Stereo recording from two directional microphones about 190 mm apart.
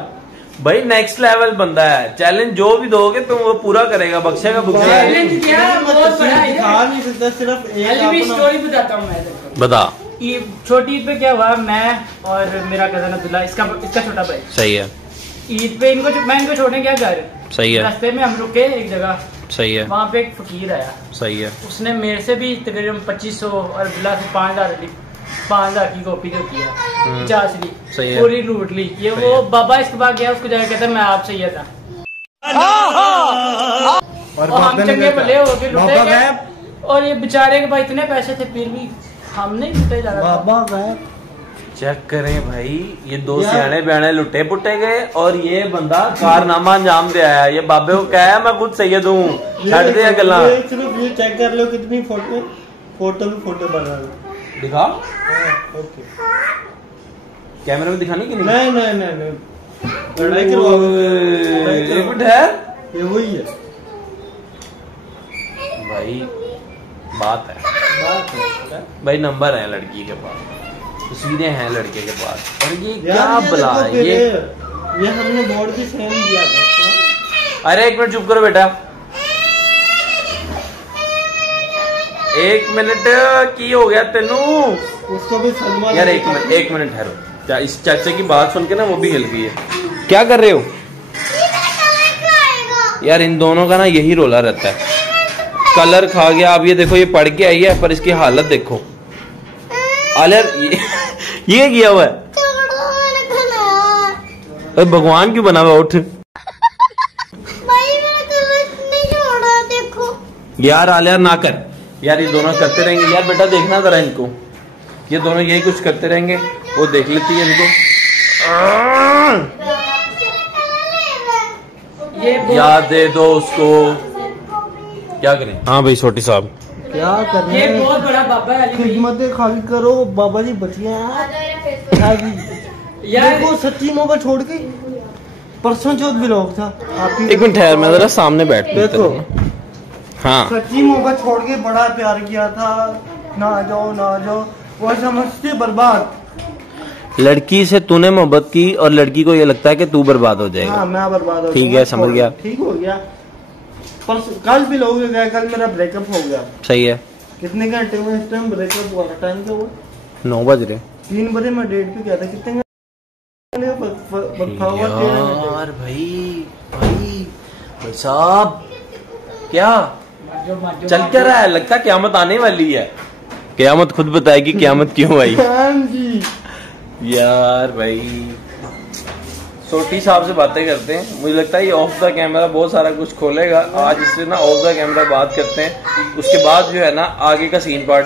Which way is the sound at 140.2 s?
5° right (ahead or behind).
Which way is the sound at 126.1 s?
5° left (ahead or behind).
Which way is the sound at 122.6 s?
10° right (ahead or behind).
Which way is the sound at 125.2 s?
15° right (ahead or behind).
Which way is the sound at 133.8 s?
5° right (ahead or behind).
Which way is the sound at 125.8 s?
20° left (ahead or behind).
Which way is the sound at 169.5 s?
15° right (ahead or behind).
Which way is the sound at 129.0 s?
15° right (ahead or behind).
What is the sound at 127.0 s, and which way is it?
A man's voice, 20° right (ahead or behind).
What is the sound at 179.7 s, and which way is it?
Speech, 15° right (ahead or behind).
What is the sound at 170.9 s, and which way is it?
A man's voice, 10° right (ahead or behind).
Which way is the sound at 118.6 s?
10° right (ahead or behind).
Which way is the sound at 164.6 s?
5° right (ahead or behind).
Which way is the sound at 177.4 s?
30° right (ahead or behind).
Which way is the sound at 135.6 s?
Centre (ahead or behind).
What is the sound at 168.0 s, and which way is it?
Speech, 20° right (ahead or behind).